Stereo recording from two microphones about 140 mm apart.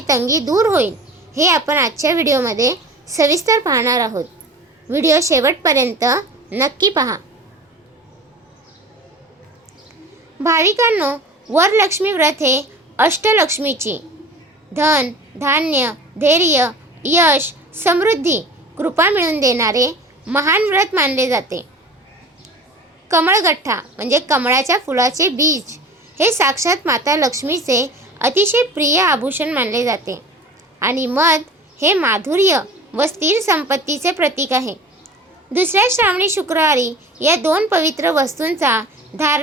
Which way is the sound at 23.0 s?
20° right (ahead or behind).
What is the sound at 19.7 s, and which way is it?
A woman's voice, 25° right (ahead or behind).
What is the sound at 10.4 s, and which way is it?
A child's voice, 20° right (ahead or behind).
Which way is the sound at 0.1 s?
25° right (ahead or behind).